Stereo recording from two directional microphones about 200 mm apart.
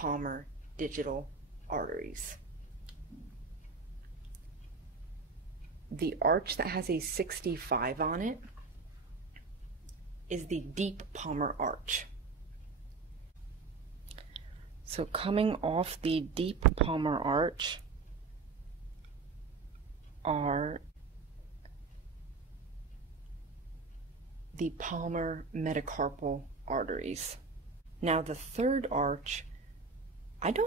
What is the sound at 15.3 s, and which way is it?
Speech, 30° right (ahead or behind).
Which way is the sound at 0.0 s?
45° right (ahead or behind).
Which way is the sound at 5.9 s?
50° right (ahead or behind).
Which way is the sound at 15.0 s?
30° right (ahead or behind).